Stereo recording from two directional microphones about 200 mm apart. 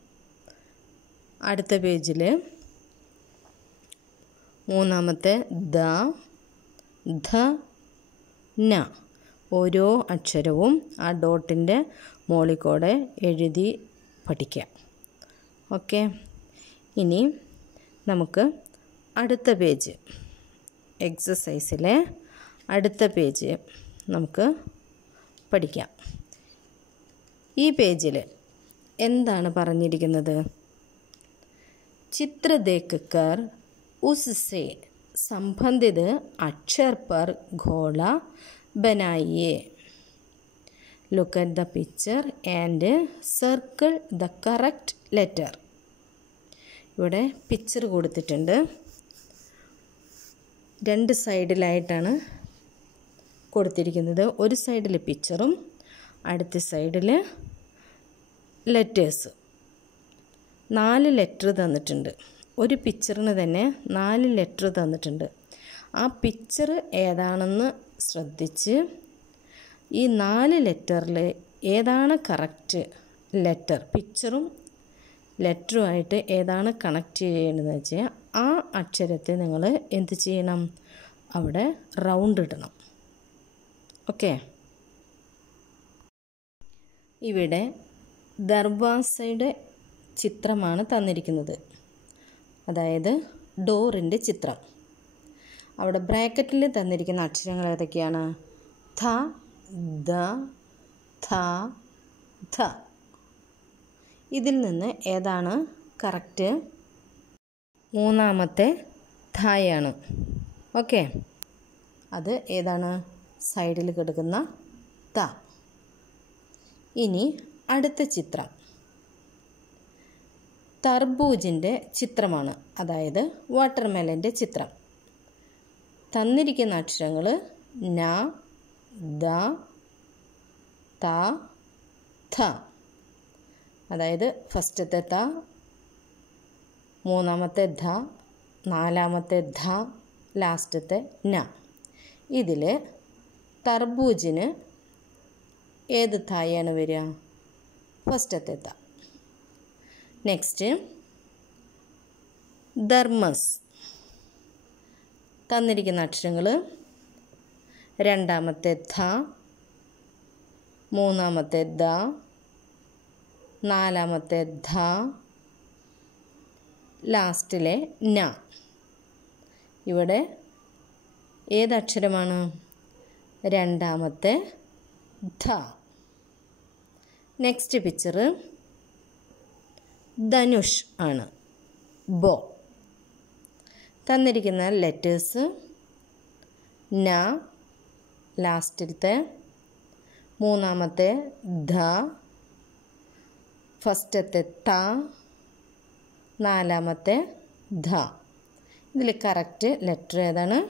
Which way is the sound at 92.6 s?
25° left (ahead or behind).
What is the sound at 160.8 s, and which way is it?
Speech, 35° left (ahead or behind).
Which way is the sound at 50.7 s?
75° left (ahead or behind).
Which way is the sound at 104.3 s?
10° left (ahead or behind).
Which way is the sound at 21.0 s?
75° left (ahead or behind).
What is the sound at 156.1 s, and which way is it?
Speech, 55° left (ahead or behind).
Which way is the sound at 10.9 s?
70° left (ahead or behind).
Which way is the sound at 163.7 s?
50° left (ahead or behind).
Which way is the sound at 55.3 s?
60° left (ahead or behind).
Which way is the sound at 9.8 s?
65° left (ahead or behind).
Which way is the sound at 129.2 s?
25° left (ahead or behind).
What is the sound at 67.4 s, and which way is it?
Speech, 40° left (ahead or behind).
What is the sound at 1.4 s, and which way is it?
A woman's voice, 65° left (ahead or behind).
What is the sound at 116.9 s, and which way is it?
A woman's voice, 20° left (ahead or behind).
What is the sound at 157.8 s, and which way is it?
A woman's voice, 60° left (ahead or behind).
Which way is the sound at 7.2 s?
60° left (ahead or behind).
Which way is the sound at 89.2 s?
30° left (ahead or behind).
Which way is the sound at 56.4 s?
60° left (ahead or behind).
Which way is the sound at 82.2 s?
60° left (ahead or behind).